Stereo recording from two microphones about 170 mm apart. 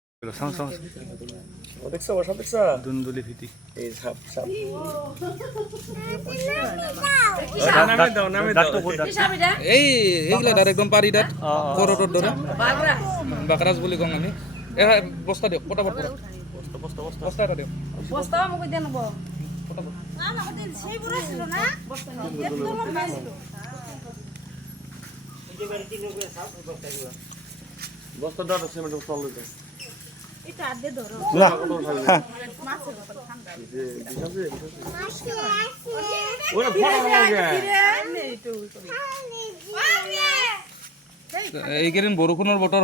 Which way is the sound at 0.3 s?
5° left (ahead or behind).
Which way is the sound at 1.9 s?
10° right (ahead or behind).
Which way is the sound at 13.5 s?
65° left (ahead or behind).